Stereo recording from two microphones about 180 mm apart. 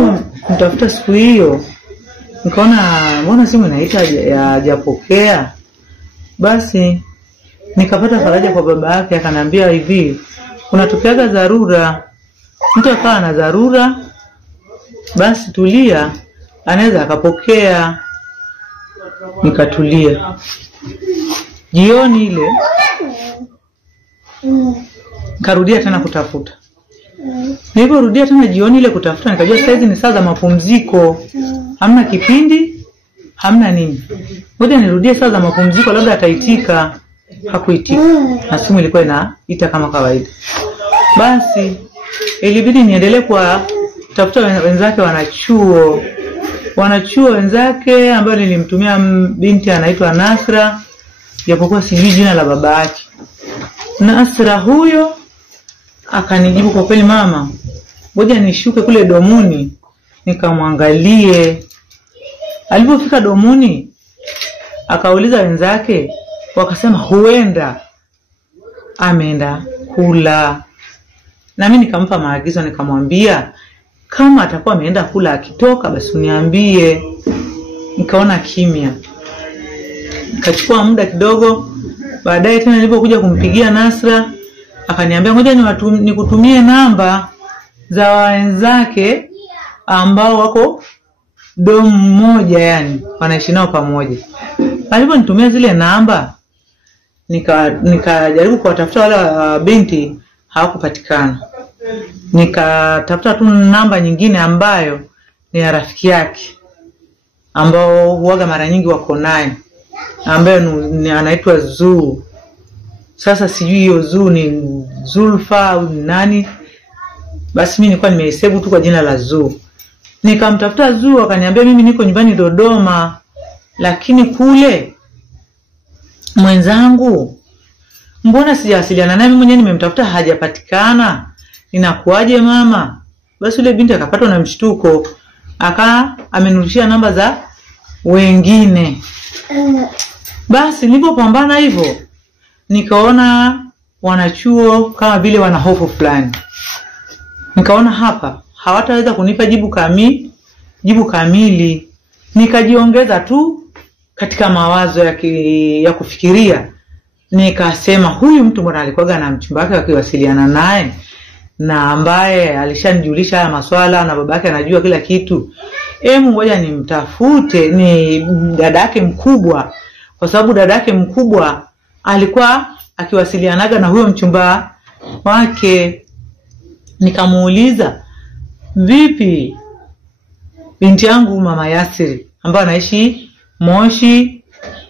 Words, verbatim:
nitafuta siku hiyo. Nikaona mbona simu inaita hajapokea. Basi nikapata faraja kwa baba yake, akaniambia hivi, unatokeaga dharura. Mtu akawa na dharura, basi tulia, anaweza akapokea. Nikatulia. Jioni ile karudia tena kutafuta. Niliporudia tena jioni ile kutafuta, nikajua saizi ni saa za mapumziko. Hamna kipindi, hamna nini. Ngoja nirudie saa za mapumziko, labda ataitika. Hakuitika. Na simu ilikuwa inaita kama kawaida. Basi ilibidi niendelee kwa tafuta wenzake wanachuo. Wanachuo wenzake ambao nilimtumia binti anaitwa Nasra, japokuwa sijui jina la baba yake. Nasra huyo akanijibu, kwa kweli mama, ngoja nishuke kule Domuni nikamwangalie. Alipofika Domuni akauliza wenzake, wakasema huenda ameenda kula. Na mimi nikampa maagizo, nikamwambia kama atakuwa ameenda kula akitoka basi uniambie. Nikaona kimya. Nikachukua muda kidogo, baadaye tena nilipokuja kumpigia Nasra akaniambia ngoja nikutumie namba za wenzake ambao wako domu moja, yani wanaishi nao pamoja. Aliponitumia zile namba nika nikajaribu kuwatafuta wale uh, binti, hawakupatikana. Nikatafuta tu namba nyingine ambayo ni ya rafiki yake ambao huaga mara nyingi wako naye, ambaye anaitwa Zuu. Sasa sijui hiyo Zuu ni Zulfa au nani. Basi mimi nilikuwa nimehesabu tu kwa jina la Zuu. Nikamtafuta Zuu, akaniambia mimi niko nyumbani Dodoma, lakini kule mwenzangu mbona sijawasiliana naye, mwenyewe nimemtafuta hajapatikana. Inakuaje mama? Basi yule binti akapatwa na mshtuko, aka amenirudishia namba za wengine. Basi nilipopambana hivyo nikaona wanachuo kama vile wana hofu fulani. Nikaona hapa hawataweza kunipa jibu kamili, jibu kamili. Nikajiongeza tu katika mawazo ya, ki, ya kufikiria. Nikasema huyu mtu mbona alikuwa na mchumba wake akiwasiliana naye, na ambaye alishanijulisha haya maswala na babake anajua kila kitu. Emu ngoja nimtafute ni dadake mkubwa, kwa sababu dadake mkubwa alikuwa akiwasilianaga na huyo mchumba wake. Nikamuuliza, vipi binti yangu mama Yasiri ambaye anaishi Moshi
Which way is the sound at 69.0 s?
10° left (ahead or behind).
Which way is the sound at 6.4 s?
15° left (ahead or behind).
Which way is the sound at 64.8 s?
10° left (ahead or behind).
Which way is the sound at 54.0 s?
10° left (ahead or behind).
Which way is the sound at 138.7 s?
5° left (ahead or behind).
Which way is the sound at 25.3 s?
5° left (ahead or behind).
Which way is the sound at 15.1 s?
Centre (ahead or behind).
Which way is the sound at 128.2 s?
Centre (ahead or behind).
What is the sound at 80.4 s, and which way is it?
Speech, centre (ahead or behind).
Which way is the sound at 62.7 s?
10° left (ahead or behind).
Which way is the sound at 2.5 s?
15° left (ahead or behind).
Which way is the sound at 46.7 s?
10° left (ahead or behind).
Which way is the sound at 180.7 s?
5° left (ahead or behind).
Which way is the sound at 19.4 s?
5° left (ahead or behind).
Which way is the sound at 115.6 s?
5° left (ahead or behind).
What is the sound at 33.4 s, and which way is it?
Speech, 10° left (ahead or behind).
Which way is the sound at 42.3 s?
Centre (ahead or behind).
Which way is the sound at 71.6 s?
Centre (ahead or behind).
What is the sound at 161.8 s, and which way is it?
Speech, 10° left (ahead or behind).